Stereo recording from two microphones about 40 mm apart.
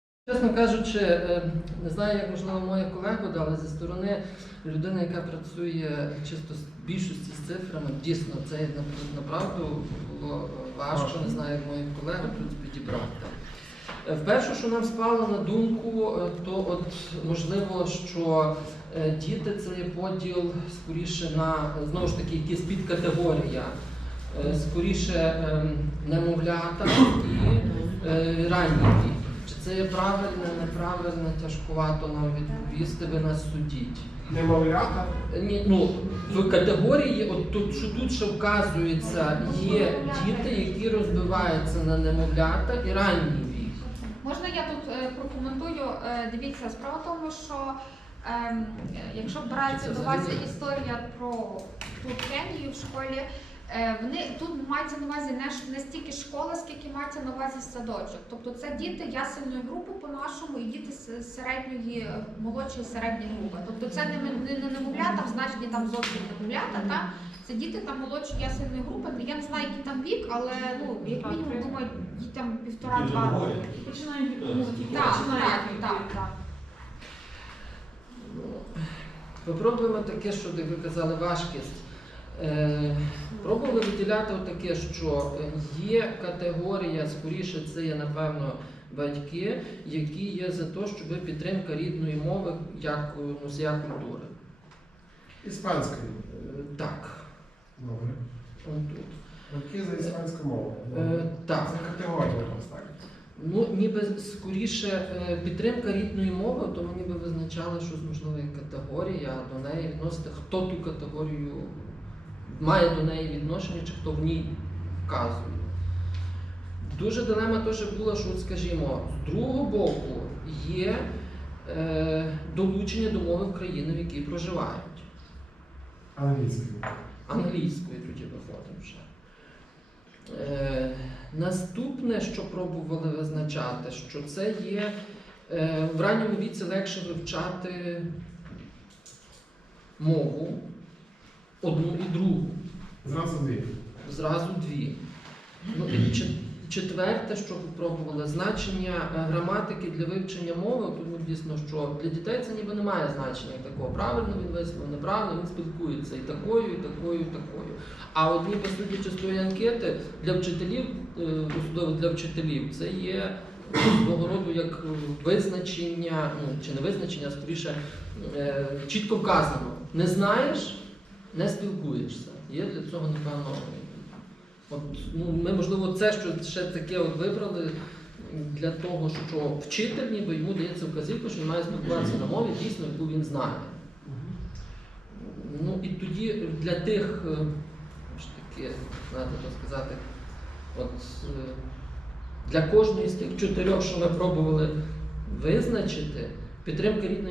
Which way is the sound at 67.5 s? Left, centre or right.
Centre.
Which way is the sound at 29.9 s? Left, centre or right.
Left.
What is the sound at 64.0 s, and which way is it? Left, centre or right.
A woman's voice, centre.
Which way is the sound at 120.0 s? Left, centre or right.
Centre.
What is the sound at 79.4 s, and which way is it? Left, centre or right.
A man's voice, centre.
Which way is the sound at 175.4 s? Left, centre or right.
Centre.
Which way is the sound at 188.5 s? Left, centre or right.
Centre.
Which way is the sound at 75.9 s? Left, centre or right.
Left.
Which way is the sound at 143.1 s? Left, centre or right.
Left.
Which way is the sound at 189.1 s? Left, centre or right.
Centre.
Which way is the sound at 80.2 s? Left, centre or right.
Centre.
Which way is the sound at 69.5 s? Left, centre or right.
Centre.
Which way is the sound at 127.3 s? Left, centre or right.
Centre.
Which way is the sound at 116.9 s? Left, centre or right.
Centre.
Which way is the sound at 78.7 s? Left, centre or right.
Centre.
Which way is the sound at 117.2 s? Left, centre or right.
Centre.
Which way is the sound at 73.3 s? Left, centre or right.
Left.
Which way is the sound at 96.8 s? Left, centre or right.
Centre.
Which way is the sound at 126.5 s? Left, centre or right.
Left.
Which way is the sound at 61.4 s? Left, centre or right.
Centre.